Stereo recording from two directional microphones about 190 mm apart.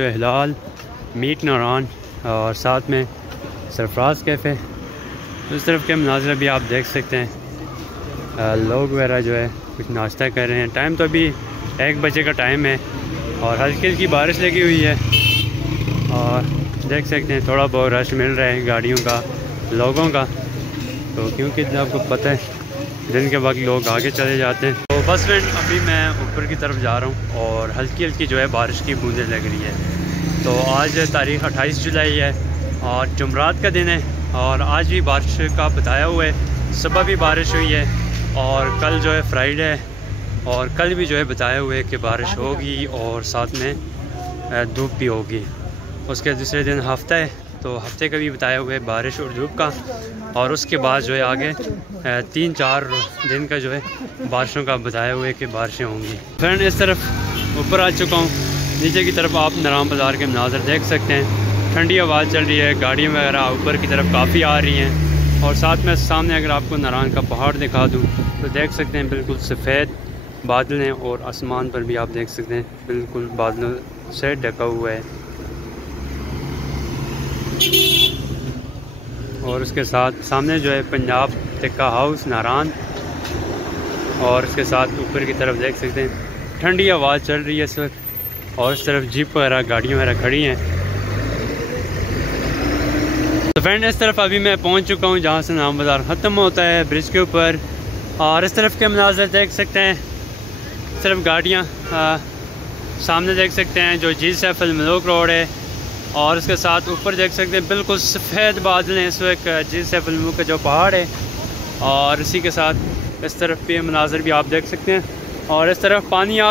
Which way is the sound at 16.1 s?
10° right (ahead or behind).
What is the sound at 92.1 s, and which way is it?
Vehicle, 50° left (ahead or behind).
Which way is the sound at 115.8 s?
Centre (ahead or behind).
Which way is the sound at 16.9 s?
10° right (ahead or behind).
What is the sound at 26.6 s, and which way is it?
Speech, centre (ahead or behind).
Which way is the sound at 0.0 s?
5° right (ahead or behind).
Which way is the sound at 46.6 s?
5° left (ahead or behind).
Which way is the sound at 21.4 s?
25° right (ahead or behind).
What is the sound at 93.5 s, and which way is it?
Speech, centre (ahead or behind).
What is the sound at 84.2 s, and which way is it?
Speech, 5° right (ahead or behind).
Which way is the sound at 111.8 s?
5° right (ahead or behind).